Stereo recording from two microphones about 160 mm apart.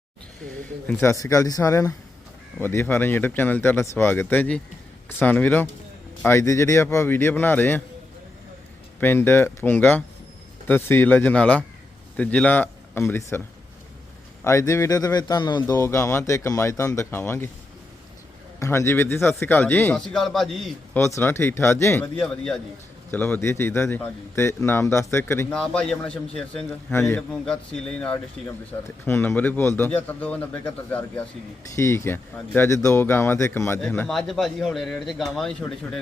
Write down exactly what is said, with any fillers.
ਸਤਿ ਸ਼੍ਰੀ ਅਕਾਲ ਜੀ ਸਾਰਿਆਂ ਨੂੰ। ਵਧੀਆ ਫਾਰਮ YouTube ਚੈਨਲ ਤੇ ਤੁਹਾਡਾ ਸਵਾਗਤ ਹੈ ਜੀ। ਕਿਸਾਨ ਵੀਰੋ, ਅੱਜ ਦੀ ਜਿਹੜੀ ਆਪਾਂ ਵੀਡੀਓ ਬਣਾ ਰਹੇ ਹਾਂ ਪਿੰਡ ਪੁੰਗਾ, ਤਹਿਸੀਲ ਅਜਨਾਲਾ ਤੇ ਜ਼ਿਲ੍ਹਾ ਅੰਮ੍ਰਿਤਸਰ। ਅੱਜ ਦੀ ਵੀਡੀਓ ਦੇ ਵਿੱਚ ਤੁਹਾਨੂੰ ਦੋ ਗਾਵਾਂ ਤੇ ਇੱਕ ਮੱਝ ਤੁਹਾਨੂੰ ਦਿਖਾਵਾਂਗੇ। ਹਾਂਜੀ ਵੀਰ ਜੀ, ਸਤਿ ਸ਼੍ਰੀ ਅਕਾਲ ਜੀ। ਸਤਿ ਸ਼੍ਰੀ ਅਕਾਲ ਭਾਜੀ, ਹੋਰ ਸੁਣਾ ਠੀਕ ਠਾਕ ਜੀ? ਵਧੀਆ ਵਧੀਆ ਜੀ, ਚਲੋ ਵਧੀਆ ਚਾਹੀਦਾ ਜੀ। ਤੇ ਨਾਮ ਦੱਸ ਦੇ ਕਰੀ। ਨਾਮ ਭਾਈ ਆਪਣਾ ਸ਼ਮਸ਼ੇਰ ਸਿੰਘ, ਪਿੰਡ ਪੁੰਗਾ, ਤਹਿਸੀਲ Ajnala, district Amritsar. Phone number ਵੀ ਬੋਲ ਦੋ। ਪਝੱਤਰ ਦੋ ਨੱਬੇ ਇਕਹੱਤਰ ਚਾਰ ਇਕਿਆਸੀ ਜੀ। ਠੀਕ ਹੈ। ਤੇ ਅੱਜ ਦੋ ਗਾਵਾਂ ਤੇ ਇੱਕ ਮੱਝ ਹੈ ਨਾ? ਮੱਝ ਭਾਜੀ ਹੌਲੇ ਰੇਟ 'ਚ, ਗਾਵਾਂ ਵੀ ਛੋਟੇ ਛੋਟੇ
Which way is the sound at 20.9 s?
15° left (ahead or behind).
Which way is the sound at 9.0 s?
15° left (ahead or behind).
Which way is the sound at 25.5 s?
5° left (ahead or behind).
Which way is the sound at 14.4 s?
20° left (ahead or behind).